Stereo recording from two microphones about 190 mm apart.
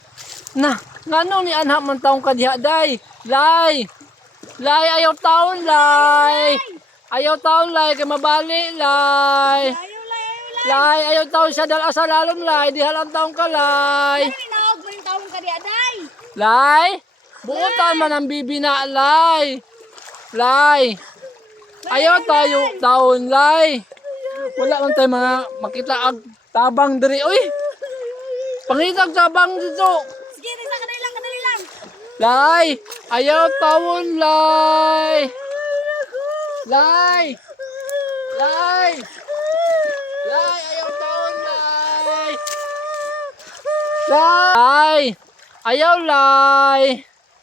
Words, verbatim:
Na, ngano ni anak man taong ka diha, day? Lay! Lay, ayaw taon, lay! Ayaw taon, lay, kay mabali, lay! Lay, ayaw taon siya dal asa lalong, lay! Diha lang taon ka, lay! Naog mo yung taon ka diha, day! Lay! Buutan man ang bibi na, lay! Lay! Ayaw tayo taon, lay! Wala man tayo mga makita ag tabang diri, uy! Pangitag tabang dito! Sige, kadali lang, kadali lang! Lay! Ayaw taon, lay! Lay! Lay! Lay! Ayaw taon, lay! Lay! Ayaw, lay!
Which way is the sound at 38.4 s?
70° left (ahead or behind).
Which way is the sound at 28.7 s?
Centre (ahead or behind).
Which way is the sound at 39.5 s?
10° right (ahead or behind).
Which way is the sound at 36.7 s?
50° left (ahead or behind).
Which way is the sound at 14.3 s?
40° right (ahead or behind).